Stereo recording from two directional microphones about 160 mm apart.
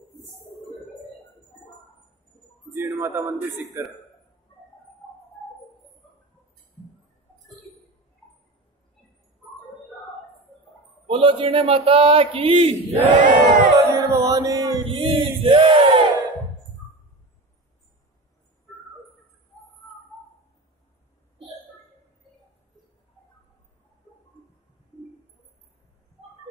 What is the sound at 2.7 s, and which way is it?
A man's voice, 15° right (ahead or behind).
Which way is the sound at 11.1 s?
30° right (ahead or behind).